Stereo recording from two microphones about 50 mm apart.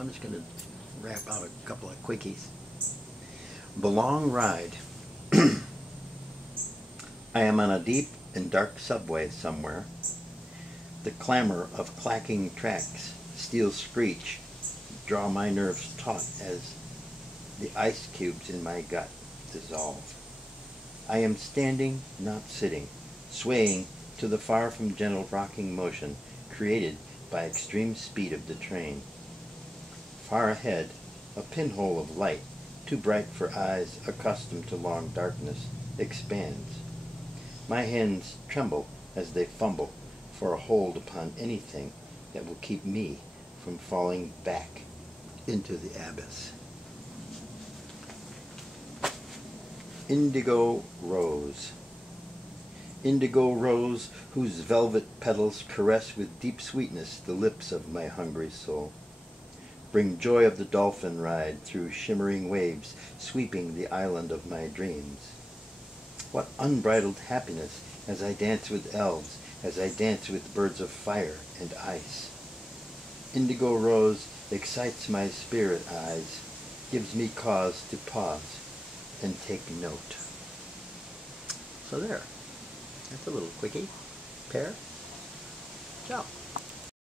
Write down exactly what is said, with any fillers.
I'm just going to rap out a couple of quickies. Belong ride. I am on a deep and dark subway somewhere. The clamor of clacking tracks, steel screech, draw my nerves taut as the ice cubes in my gut dissolve. I am standing, not sitting, swaying to the far from gentle rocking motion created by extreme speed of the train. Far ahead, a pinhole of light, too bright for eyes accustomed to long darkness, expands. My hands tremble as they fumble for a hold upon anything that will keep me from falling back into the abyss. Indigo Rose. Indigo rose whose velvet petals caress with deep sweetness the lips of my hungry soul. Bring joy of the dolphin ride through shimmering waves sweeping the island of my dreams. What unbridled happiness as I dance with elves, as I dance with birds of fire and ice. Indigo rose excites my spirit eyes, gives me cause to pause and take note. So there. That's a little quickie. Pair. Ciao.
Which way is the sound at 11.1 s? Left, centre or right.
Centre.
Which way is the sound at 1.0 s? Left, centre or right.
Centre.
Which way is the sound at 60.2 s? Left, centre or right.
Centre.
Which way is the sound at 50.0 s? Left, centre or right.
Centre.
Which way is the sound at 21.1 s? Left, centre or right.
Centre.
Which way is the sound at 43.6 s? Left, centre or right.
Centre.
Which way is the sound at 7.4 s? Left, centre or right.
Centre.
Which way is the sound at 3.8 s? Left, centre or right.
Centre.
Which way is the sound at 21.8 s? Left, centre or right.
Centre.